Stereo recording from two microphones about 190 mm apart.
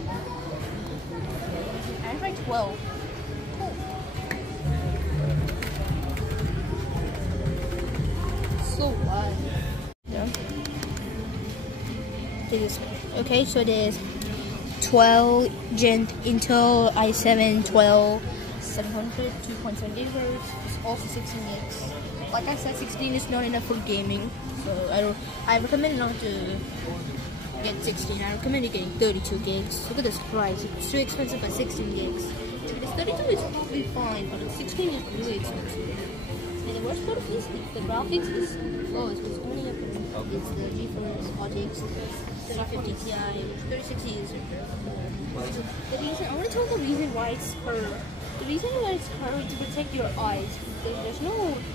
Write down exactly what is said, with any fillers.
I have like twelve. Cool. So wide. Yeah. This okay, so there's twelve gen Intel i seven twelve seven hundred two point seven gigahertz. It's also sixteen gigs. Like I said, sixteen is not enough for gaming, so I don't. I recommend not to get sixteen. I recommend you getting thirty-two gigs. Look at this price; it's too expensive at sixteen gigs. It's thirty-two is probably fine, but sixteen is really expensive. And the worst part of this, the graphics is oh, it's only up in it's the GeForce R T X thirty fifty Ti, thirty sixty is. The reason I want to tell the reason why it's curved. The reason why it's curved is to protect your eyes. There's no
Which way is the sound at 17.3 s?
45° left (ahead or behind).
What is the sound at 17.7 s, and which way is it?
Speech, 70° left (ahead or behind).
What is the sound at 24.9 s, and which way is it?
Speech, 70° left (ahead or behind).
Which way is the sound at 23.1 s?
50° left (ahead or behind).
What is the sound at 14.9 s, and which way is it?
Speech, 50° left (ahead or behind).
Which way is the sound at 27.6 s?
70° left (ahead or behind).